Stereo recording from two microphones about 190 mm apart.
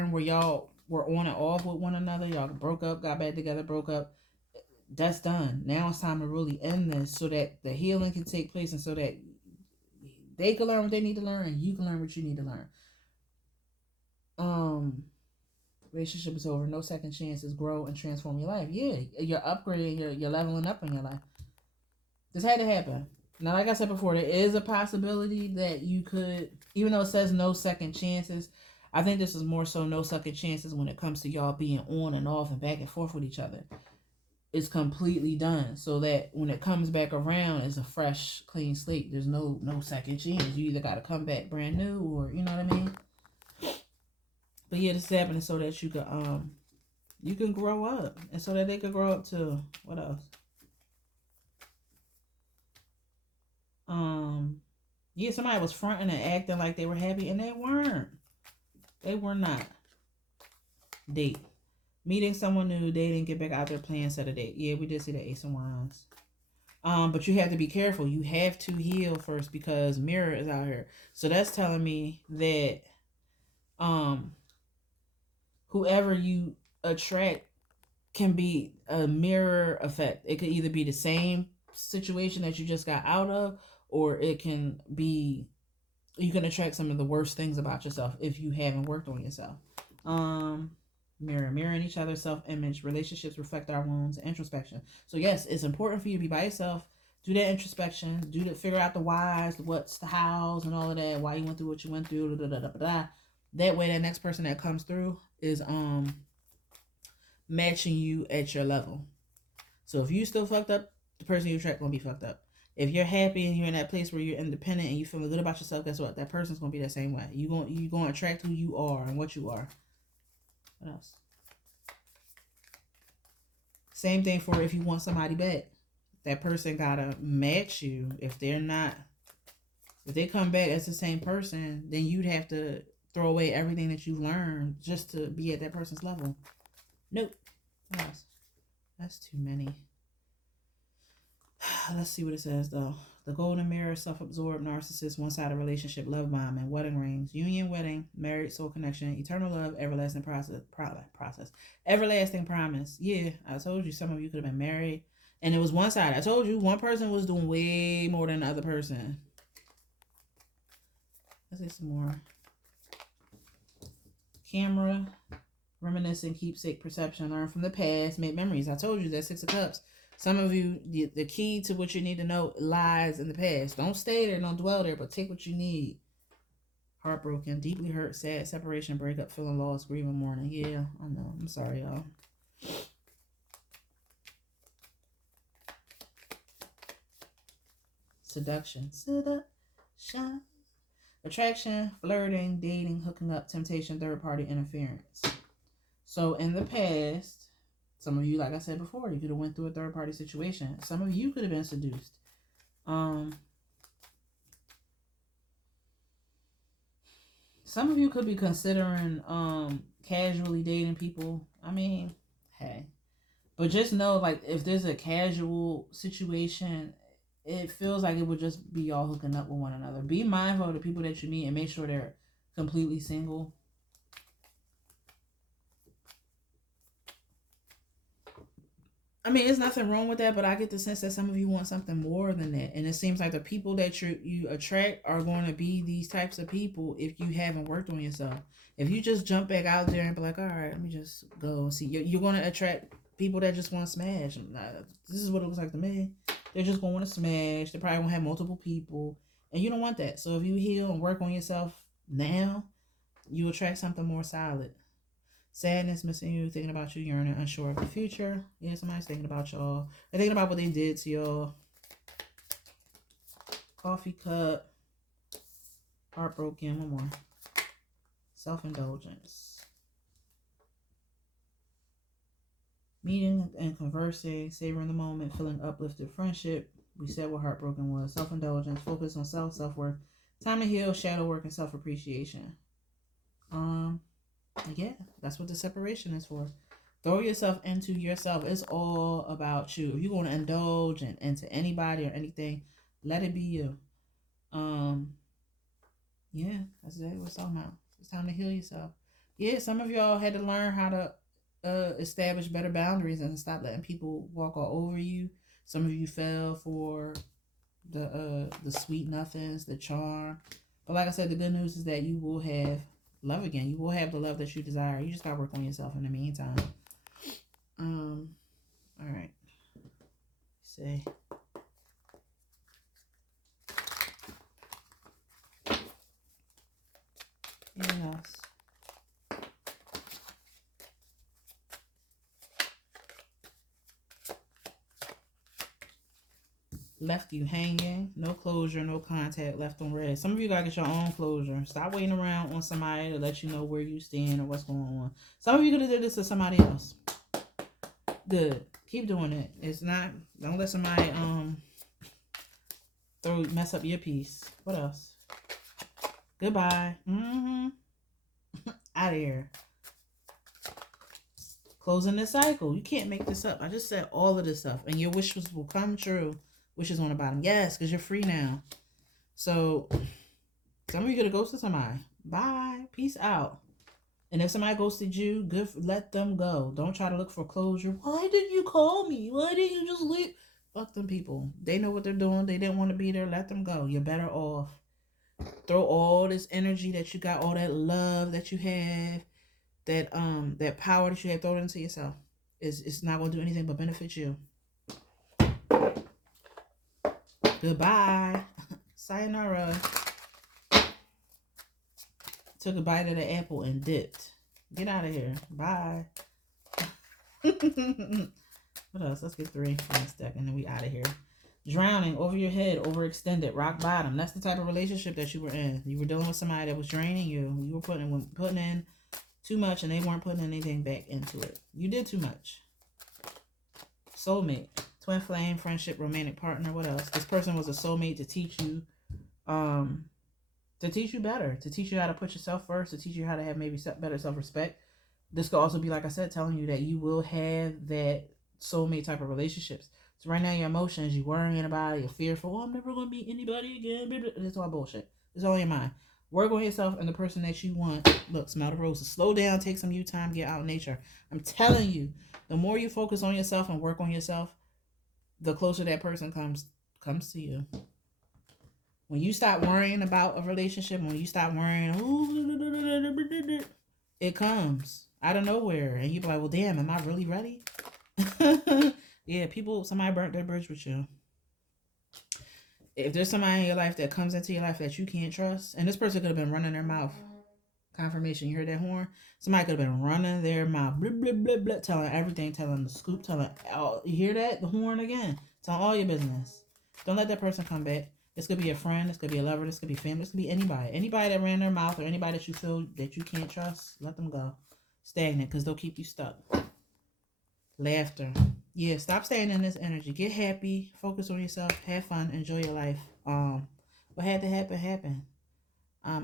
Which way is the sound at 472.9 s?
45° left (ahead or behind).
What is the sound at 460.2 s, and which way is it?
Speech, 45° left (ahead or behind).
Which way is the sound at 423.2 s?
15° left (ahead or behind).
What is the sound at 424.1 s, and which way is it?
Speech, 35° left (ahead or behind).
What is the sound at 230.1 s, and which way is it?
Speech, 45° left (ahead or behind).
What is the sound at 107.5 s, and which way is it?
Speech, 45° left (ahead or behind).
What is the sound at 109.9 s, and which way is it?
Speech, 40° left (ahead or behind).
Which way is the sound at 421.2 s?
20° left (ahead or behind).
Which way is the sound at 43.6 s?
35° left (ahead or behind).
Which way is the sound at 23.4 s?
30° left (ahead or behind).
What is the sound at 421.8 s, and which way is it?
Speech, 35° left (ahead or behind).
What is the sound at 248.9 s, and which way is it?
Speech, 30° left (ahead or behind).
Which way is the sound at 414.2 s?
35° left (ahead or behind).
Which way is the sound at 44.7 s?
35° left (ahead or behind).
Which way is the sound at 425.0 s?
20° left (ahead or behind).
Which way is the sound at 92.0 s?
30° left (ahead or behind).